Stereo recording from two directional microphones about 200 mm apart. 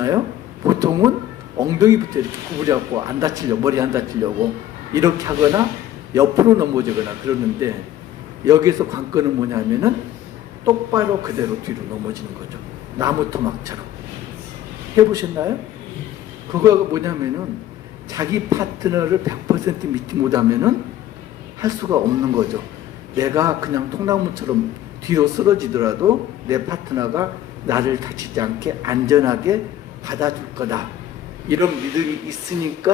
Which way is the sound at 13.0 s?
15° right (ahead or behind).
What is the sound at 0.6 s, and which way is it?
A man's voice, 15° right (ahead or behind).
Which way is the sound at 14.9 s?
15° right (ahead or behind).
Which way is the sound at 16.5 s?
15° right (ahead or behind).